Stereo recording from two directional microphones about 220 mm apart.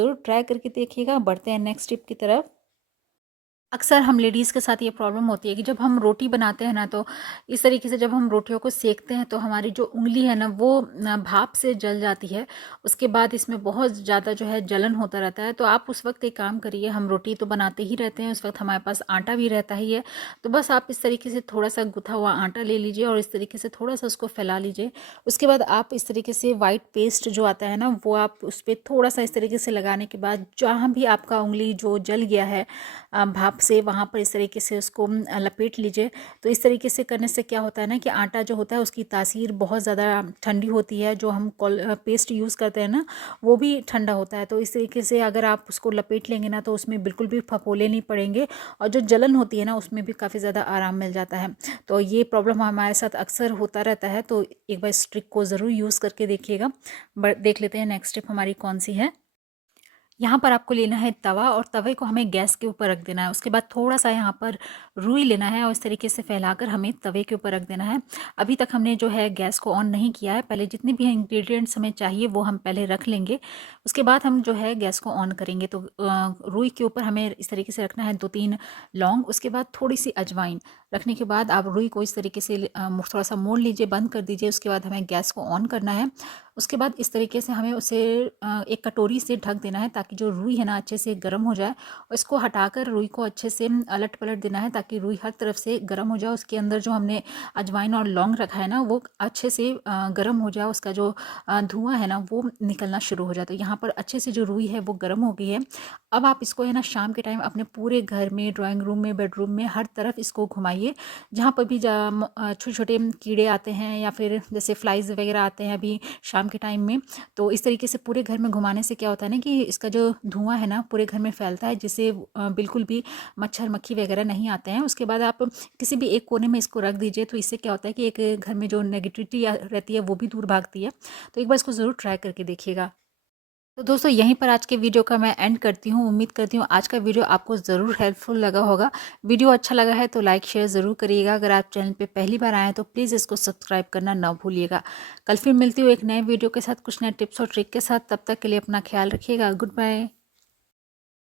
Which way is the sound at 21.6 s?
20° right (ahead or behind).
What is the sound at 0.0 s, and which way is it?
Speech, 30° right (ahead or behind).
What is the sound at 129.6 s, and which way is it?
A woman's voice, 25° right (ahead or behind).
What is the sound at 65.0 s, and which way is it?
A woman's voice, 30° right (ahead or behind).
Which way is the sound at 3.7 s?
30° right (ahead or behind).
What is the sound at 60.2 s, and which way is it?
Speech, 30° right (ahead or behind).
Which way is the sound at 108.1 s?
25° right (ahead or behind).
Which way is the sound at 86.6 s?
25° right (ahead or behind).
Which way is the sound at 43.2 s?
25° right (ahead or behind).